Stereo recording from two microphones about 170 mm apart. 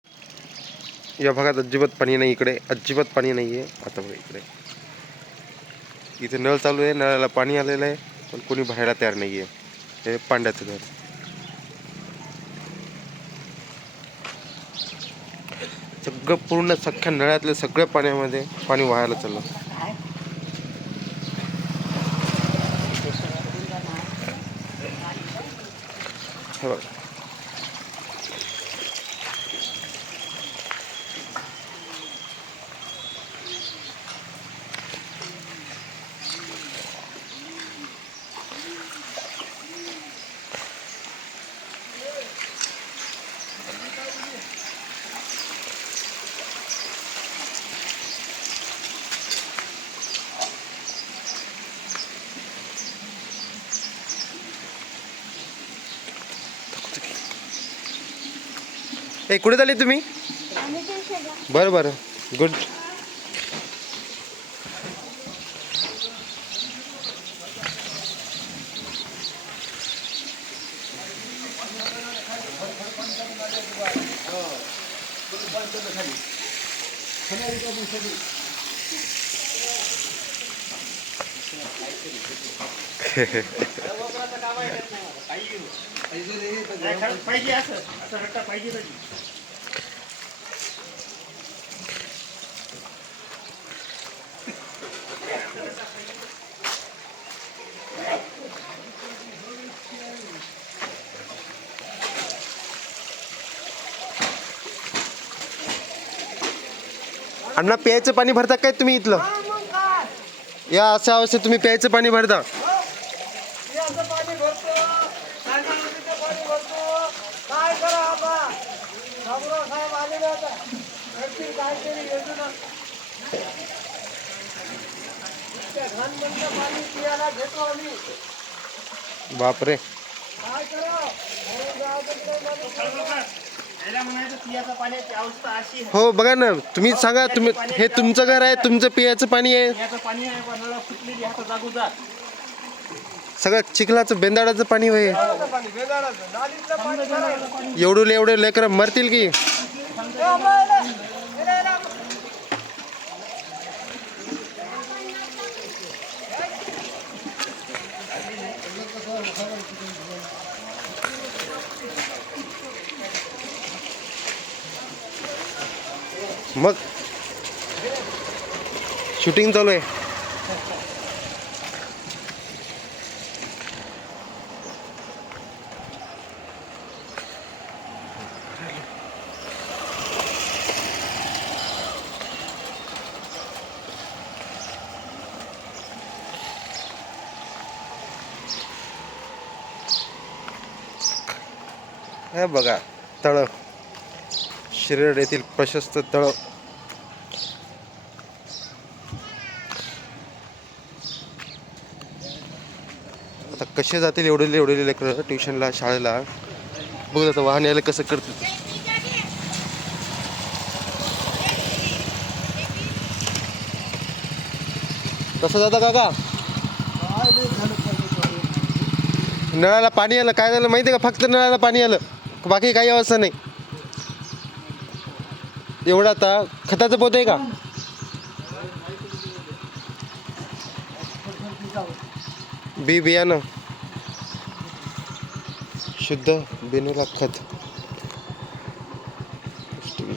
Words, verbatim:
या भागात अजिबात पाणी नाही, इकडे अजिबात पाणी नाही आहे. आता बघा इकडे इथे नळ चालू आहे, नळाला पाणी आलेलं आहे, पण कोणी भरायला तयार नाही आहे. हे पांड्याचं घर. सगळं पूर्ण सख्या नळ्यातल्या सगळ्या पाण्यामध्ये पाणी वाहायला चाललं. हे बघा ए कुठे चालले तुम्ही? बरं बरं गुड. पाहिजे असं असं हट्टा पाहिजे. अण्णा प्यायचं पाणी भरता काय तुम्ही इथलं? या अशा अवस्थेत तुम्ही प्यायचं पाणी भरता? बापरे. हो बघा ना, तुम्ही सांगा, तुम्ही हे तुमचं घर आहे, तुमचं पियाचं पाणी आहे, सगळं चिखलाचं बेंदाडाचं पाणी आहे. एवढं एवढे लेकर मरतील की. मग शूटिंग चालू आहे. हे बघा तळ, शिरड येथील प्रशस्त तळ. आता कसे जातील एवढे एवढे लेकरं ट्युशनला, शाळेला? बघ आता वाहन यायला कसं करतात. कसं जाता काका? नळाला पाणी आलं. काय झालं माहिती आहे का? फक्त नळाला पाणी आलं, बाकी काही अवस्था नाही. एवढं आता खताचं पोत आहे का? बी बियाणं शुद्ध बिनला खत.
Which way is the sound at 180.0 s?
45° left (ahead or behind).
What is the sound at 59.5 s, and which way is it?
Speech, 10° left (ahead or behind).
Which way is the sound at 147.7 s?
25° left (ahead or behind).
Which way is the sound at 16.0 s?
10° left (ahead or behind).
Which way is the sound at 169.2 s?
20° left (ahead or behind).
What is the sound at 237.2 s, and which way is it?
Speech, 75° left (ahead or behind).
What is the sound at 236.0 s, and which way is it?
Speech, 55° left (ahead or behind).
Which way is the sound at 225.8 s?
35° left (ahead or behind).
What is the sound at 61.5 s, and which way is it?
Speech, 30° left (ahead or behind).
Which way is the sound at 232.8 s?
30° left (ahead or behind).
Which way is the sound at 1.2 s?
10° left (ahead or behind).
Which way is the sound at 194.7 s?
15° left (ahead or behind).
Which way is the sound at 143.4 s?
15° left (ahead or behind).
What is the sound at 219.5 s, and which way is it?
Speech, 25° left (ahead or behind).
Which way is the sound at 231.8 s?
Centre (ahead or behind).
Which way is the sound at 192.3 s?
10° left (ahead or behind).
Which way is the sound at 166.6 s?
20° left (ahead or behind).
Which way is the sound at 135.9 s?
20° left (ahead or behind).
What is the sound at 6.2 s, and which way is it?
Speech, 5° left (ahead or behind).